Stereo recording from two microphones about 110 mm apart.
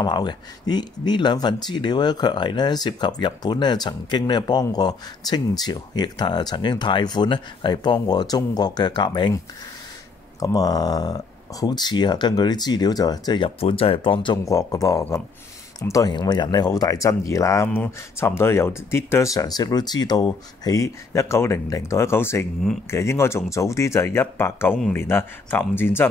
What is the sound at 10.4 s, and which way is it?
Speech, 35° left (ahead or behind).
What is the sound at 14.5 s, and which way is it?
Speech, 30° left (ahead or behind).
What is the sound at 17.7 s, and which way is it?
Speech, 20° left (ahead or behind).